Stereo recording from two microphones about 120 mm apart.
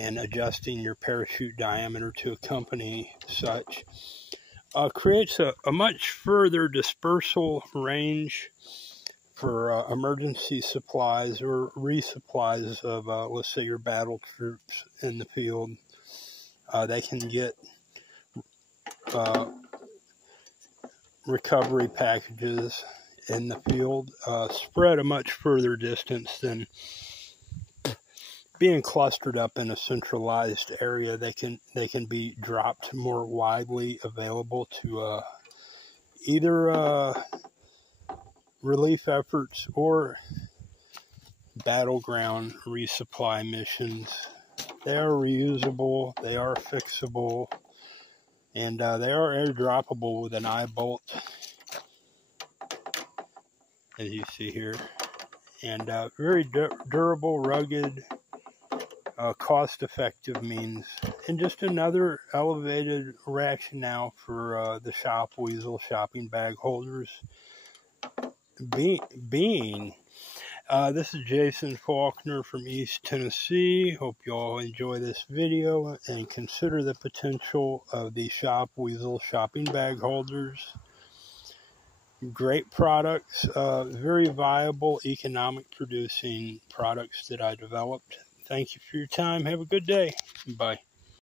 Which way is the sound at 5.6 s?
5° right (ahead or behind).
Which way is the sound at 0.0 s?
50° right (ahead or behind).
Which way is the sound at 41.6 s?
40° right (ahead or behind).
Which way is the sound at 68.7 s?
30° right (ahead or behind).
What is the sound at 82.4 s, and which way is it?
Speech, 25° right (ahead or behind).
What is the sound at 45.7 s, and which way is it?
Speech, 35° right (ahead or behind).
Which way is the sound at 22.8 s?
45° right (ahead or behind).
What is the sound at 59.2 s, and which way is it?
Speech, 25° right (ahead or behind).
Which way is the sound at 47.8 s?
35° right (ahead or behind).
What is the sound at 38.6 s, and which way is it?
Speech, 40° right (ahead or behind).